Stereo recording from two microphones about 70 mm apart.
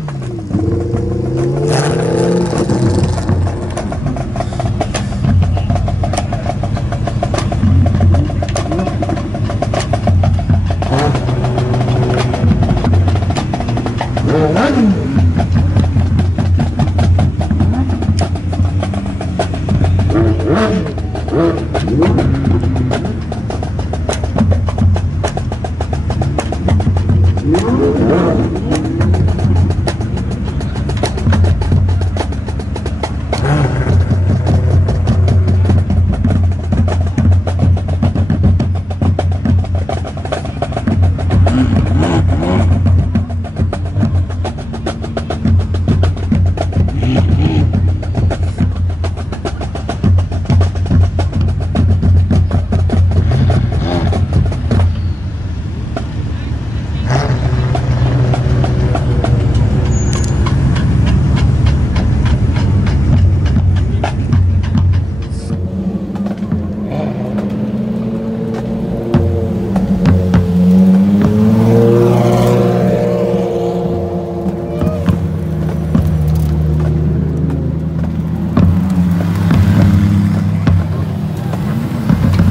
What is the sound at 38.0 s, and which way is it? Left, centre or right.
Music, right.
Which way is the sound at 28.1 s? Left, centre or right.
Right.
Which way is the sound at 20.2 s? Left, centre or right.
Right.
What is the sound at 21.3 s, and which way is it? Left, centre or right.
Bird, centre.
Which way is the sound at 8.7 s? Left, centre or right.
Centre.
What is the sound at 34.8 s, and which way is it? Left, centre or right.
Music, right.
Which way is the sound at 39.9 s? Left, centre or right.
Right.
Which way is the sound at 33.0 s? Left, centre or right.
Right.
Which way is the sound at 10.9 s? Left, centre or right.
Left.